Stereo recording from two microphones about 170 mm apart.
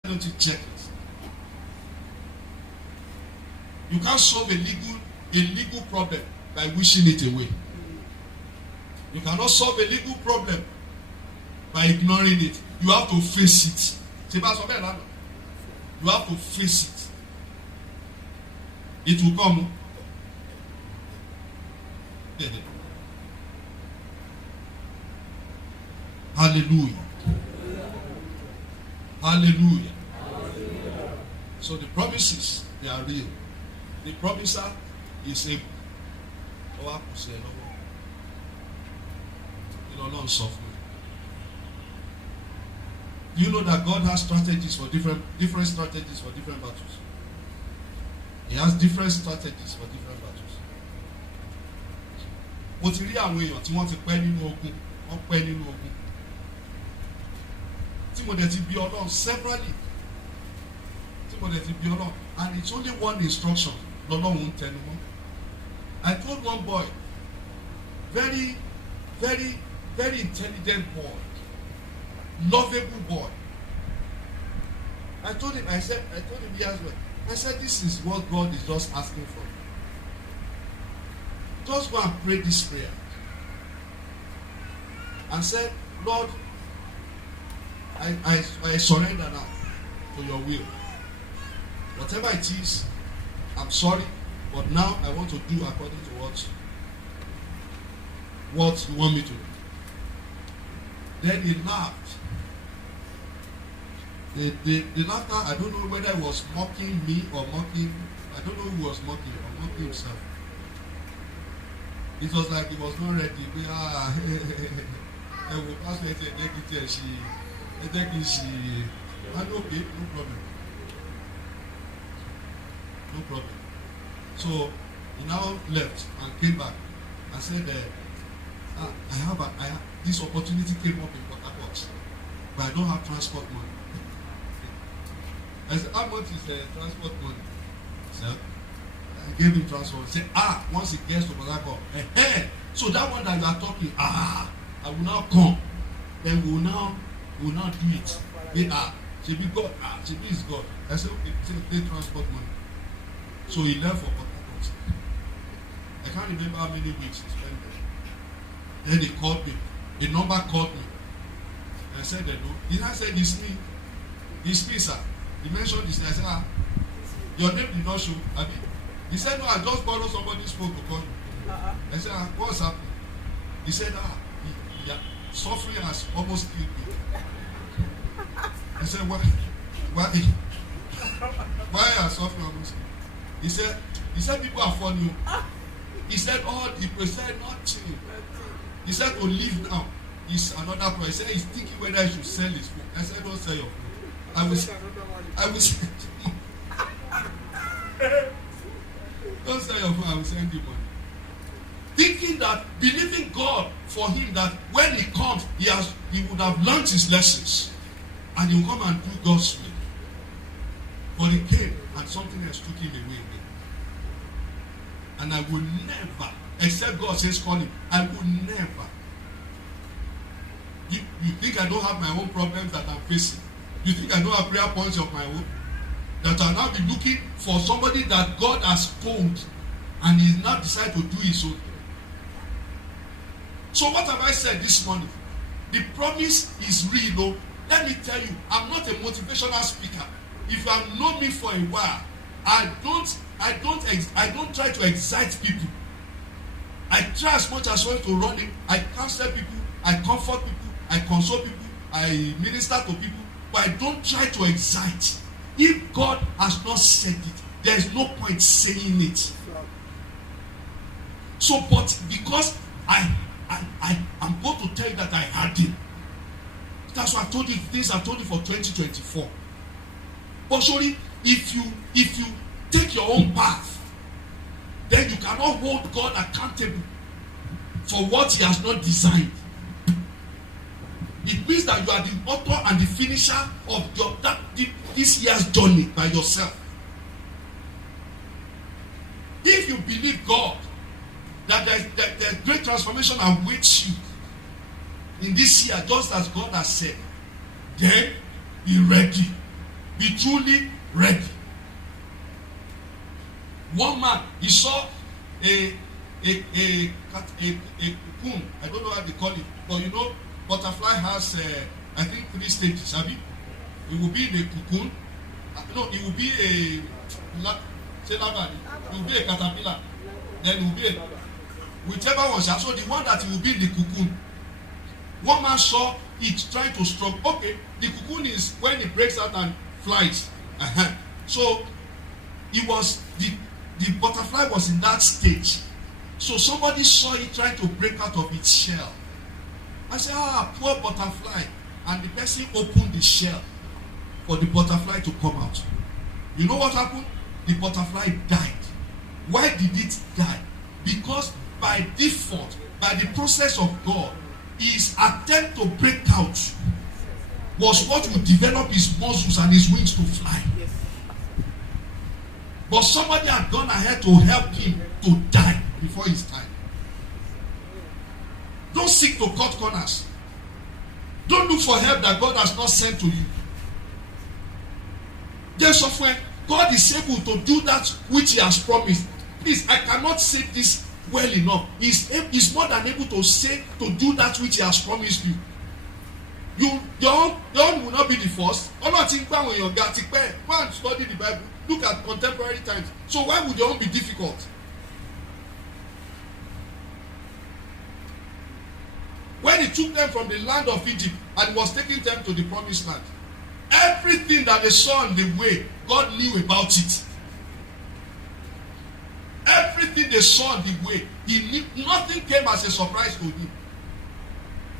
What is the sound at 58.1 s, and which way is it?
A man's voice, 35° right (ahead or behind).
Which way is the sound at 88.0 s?
35° right (ahead or behind).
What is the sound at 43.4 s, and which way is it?
A man's voice, 35° right (ahead or behind).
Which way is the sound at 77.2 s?
30° right (ahead or behind).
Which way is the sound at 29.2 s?
30° right (ahead or behind).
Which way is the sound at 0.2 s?
30° right (ahead or behind).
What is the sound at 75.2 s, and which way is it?
Speech, 35° right (ahead or behind).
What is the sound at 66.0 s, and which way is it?
A man's voice, 35° right (ahead or behind).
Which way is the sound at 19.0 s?
30° right (ahead or behind).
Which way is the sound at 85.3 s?
35° right (ahead or behind).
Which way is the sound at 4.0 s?
35° right (ahead or behind).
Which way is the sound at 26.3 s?
30° right (ahead or behind).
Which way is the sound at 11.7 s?
30° right (ahead or behind).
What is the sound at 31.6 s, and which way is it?
A man's voice, 30° right (ahead or behind).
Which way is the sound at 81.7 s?
30° right (ahead or behind).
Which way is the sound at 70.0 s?
35° right (ahead or behind).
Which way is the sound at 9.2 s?
35° right (ahead or behind).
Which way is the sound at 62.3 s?
35° right (ahead or behind).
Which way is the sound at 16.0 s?
30° right (ahead or behind).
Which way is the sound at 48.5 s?
30° right (ahead or behind).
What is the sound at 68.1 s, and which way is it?
A man's voice, 35° right (ahead or behind).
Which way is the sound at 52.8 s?
30° right (ahead or behind).